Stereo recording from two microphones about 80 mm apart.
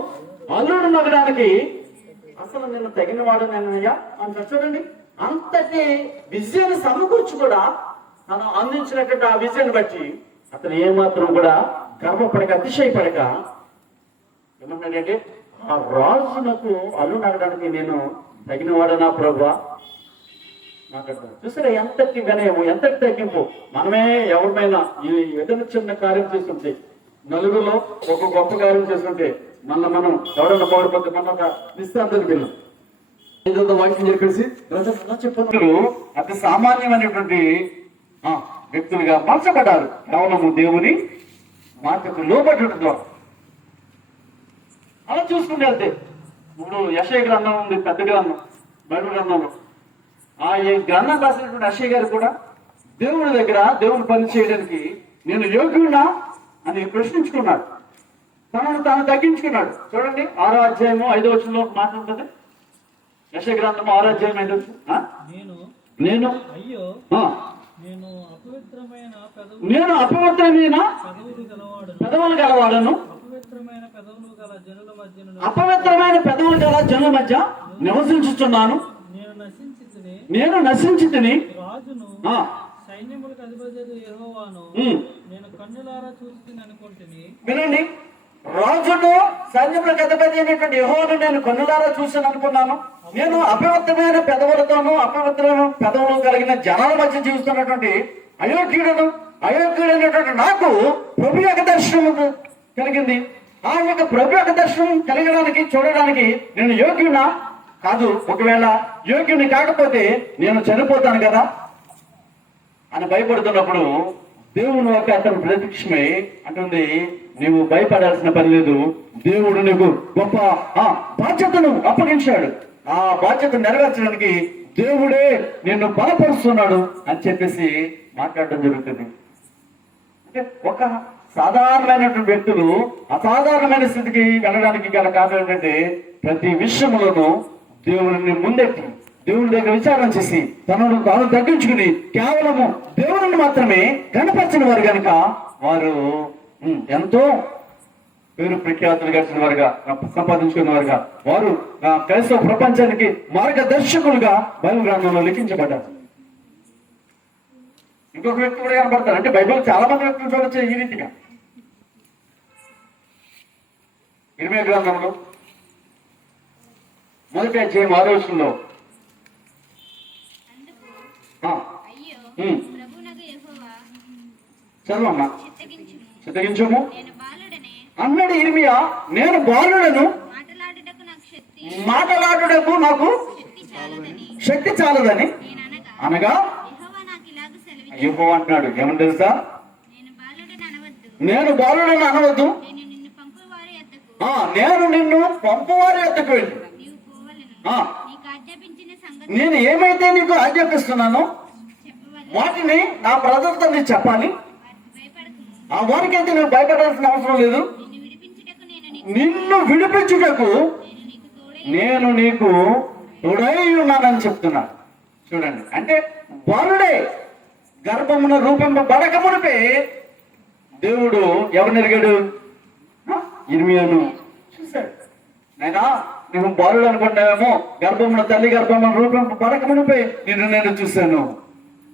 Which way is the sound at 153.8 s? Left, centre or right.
Centre.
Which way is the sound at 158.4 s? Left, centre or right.
Centre.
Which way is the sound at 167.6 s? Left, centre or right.
Centre.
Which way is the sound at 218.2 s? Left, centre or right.
Centre.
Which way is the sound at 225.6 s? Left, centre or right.
Centre.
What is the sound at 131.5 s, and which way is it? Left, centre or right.
A man's voice, centre.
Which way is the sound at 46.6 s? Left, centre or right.
Centre.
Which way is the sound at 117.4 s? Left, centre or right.
Centre.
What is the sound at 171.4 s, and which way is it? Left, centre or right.
Bow-wow, centre.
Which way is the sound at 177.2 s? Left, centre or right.
Centre.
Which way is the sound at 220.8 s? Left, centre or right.
Centre.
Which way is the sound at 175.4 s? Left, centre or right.
Centre.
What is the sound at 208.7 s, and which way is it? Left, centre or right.
A woman's voice, centre.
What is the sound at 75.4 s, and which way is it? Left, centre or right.
A man's voice, centre.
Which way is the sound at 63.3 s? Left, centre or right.
Centre.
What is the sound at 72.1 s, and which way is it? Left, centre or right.
A man's voice, centre.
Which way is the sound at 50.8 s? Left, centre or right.
Left.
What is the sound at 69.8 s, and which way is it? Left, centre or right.
A man's voice, centre.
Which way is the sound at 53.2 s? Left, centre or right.
Centre.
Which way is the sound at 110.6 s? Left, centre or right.
Centre.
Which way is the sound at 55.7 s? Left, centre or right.
Centre.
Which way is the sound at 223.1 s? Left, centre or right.
Centre.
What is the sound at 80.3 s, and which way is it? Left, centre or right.
A man's voice, centre.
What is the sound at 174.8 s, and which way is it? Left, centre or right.
A man's voice, centre.